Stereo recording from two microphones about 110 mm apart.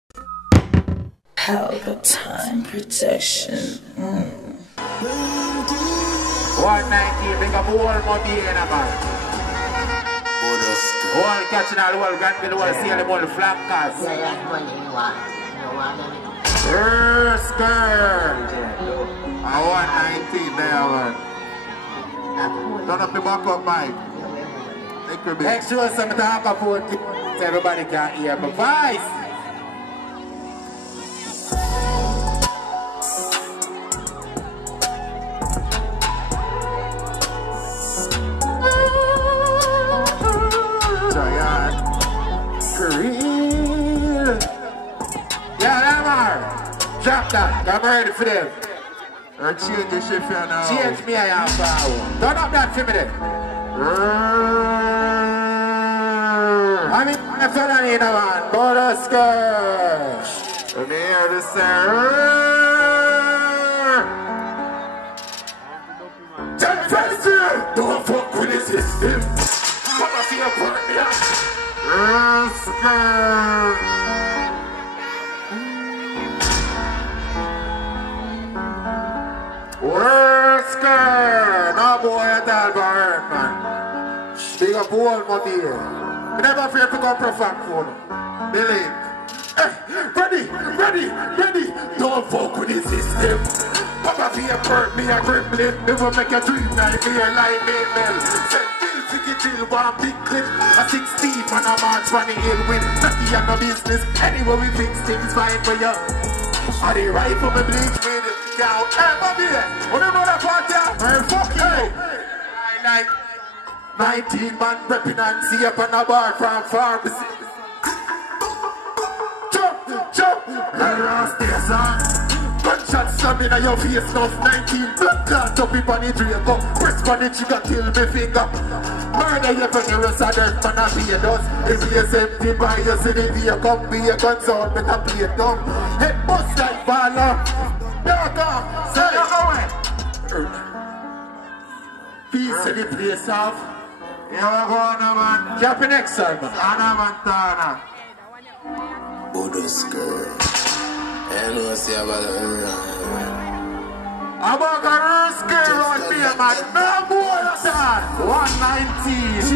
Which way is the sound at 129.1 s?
20° left (ahead or behind).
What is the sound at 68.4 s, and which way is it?
Music, 15° left (ahead or behind).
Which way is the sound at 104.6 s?
20° left (ahead or behind).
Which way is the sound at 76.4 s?
15° left (ahead or behind).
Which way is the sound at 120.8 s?
20° left (ahead or behind).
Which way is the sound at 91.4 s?
15° left (ahead or behind).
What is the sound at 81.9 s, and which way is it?
Music, 20° left (ahead or behind).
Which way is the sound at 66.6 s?
15° left (ahead or behind).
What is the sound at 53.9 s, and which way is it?
Music, 55° left (ahead or behind).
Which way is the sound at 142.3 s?
20° left (ahead or behind).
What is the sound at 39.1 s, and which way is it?
Music, 15° left (ahead or behind).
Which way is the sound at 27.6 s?
20° left (ahead or behind).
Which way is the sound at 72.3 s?
20° left (ahead or behind).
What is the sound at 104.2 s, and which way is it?
Music, 45° left (ahead or behind).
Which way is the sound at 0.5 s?
Centre (ahead or behind).